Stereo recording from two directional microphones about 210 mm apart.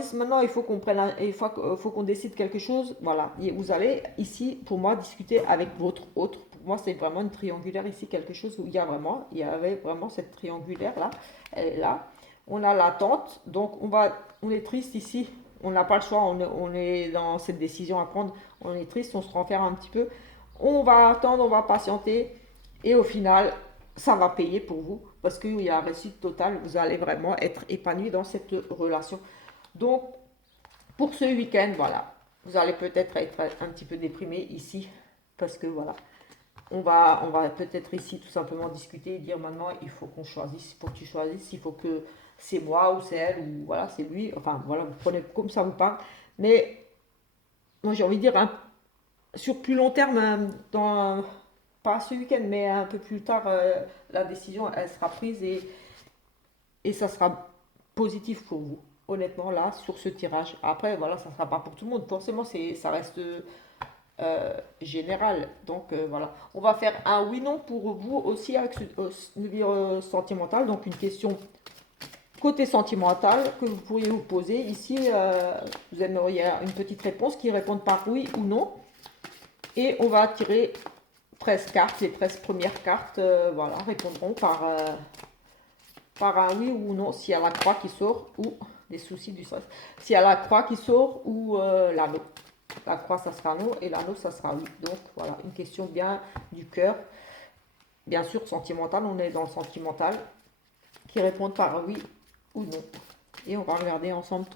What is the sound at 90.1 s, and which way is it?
Speech, 35° left (ahead or behind).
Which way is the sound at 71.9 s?
30° left (ahead or behind).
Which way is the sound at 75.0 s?
35° left (ahead or behind).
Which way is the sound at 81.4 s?
40° left (ahead or behind).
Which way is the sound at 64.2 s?
35° left (ahead or behind).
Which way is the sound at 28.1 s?
40° left (ahead or behind).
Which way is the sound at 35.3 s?
40° left (ahead or behind).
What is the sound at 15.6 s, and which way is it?
A man's voice, 40° left (ahead or behind).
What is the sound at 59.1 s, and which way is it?
Speech, 35° left (ahead or behind).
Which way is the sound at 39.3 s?
45° left (ahead or behind).